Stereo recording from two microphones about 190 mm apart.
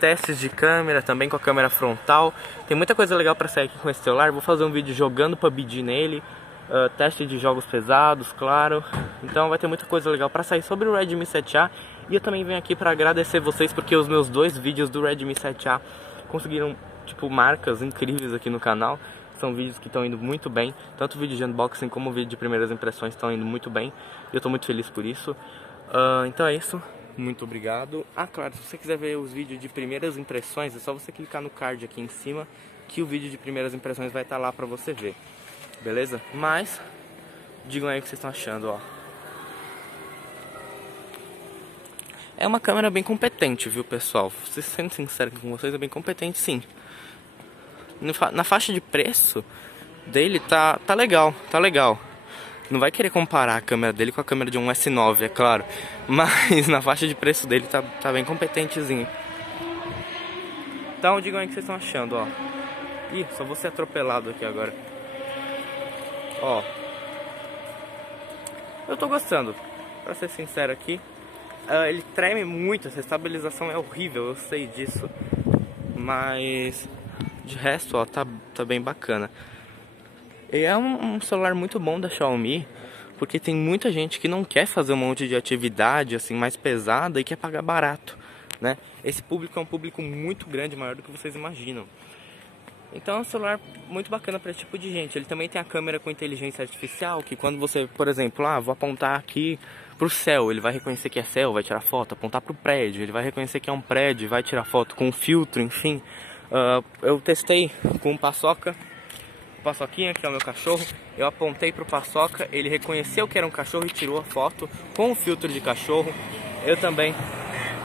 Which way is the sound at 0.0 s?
5° right (ahead or behind).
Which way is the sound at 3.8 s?
Centre (ahead or behind).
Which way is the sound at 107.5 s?
35° right (ahead or behind).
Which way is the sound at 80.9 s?
Centre (ahead or behind).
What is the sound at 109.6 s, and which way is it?
Speech, 10° right (ahead or behind).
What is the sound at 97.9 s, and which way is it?
Speech, 20° right (ahead or behind).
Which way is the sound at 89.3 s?
20° right (ahead or behind).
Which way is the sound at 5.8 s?
35° right (ahead or behind).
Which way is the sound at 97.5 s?
35° right (ahead or behind).